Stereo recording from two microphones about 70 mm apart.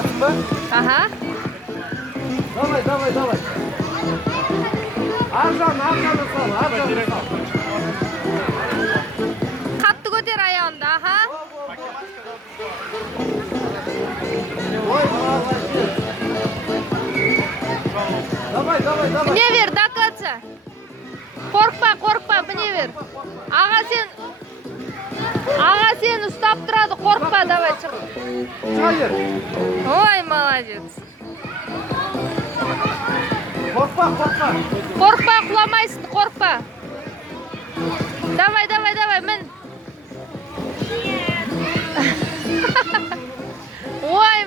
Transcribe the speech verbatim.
Ага. Давай, давай, давай. Аржан, аржан сал, аржан сал. Қатты көтер аяғында, аха. Ой, молодец. Давай, давай, давай. Міне бер, докатса. Қорқпа, қорқпа, міне бер. Аға сен... Аға сені ұстап тұрады, қорқпа, давай шық. Шайыр. Ой, молодец. Қорқпа, қорқпа. Қорқпа, құламайсың, қорқпа. Давай, давай, давай, мін. Ой,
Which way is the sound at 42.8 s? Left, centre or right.
Centre.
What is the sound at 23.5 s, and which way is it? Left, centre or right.
Speech, right.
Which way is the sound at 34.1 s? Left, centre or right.
Left.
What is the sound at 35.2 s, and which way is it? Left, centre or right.
Speech, centre.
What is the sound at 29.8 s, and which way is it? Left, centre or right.
Speech, right.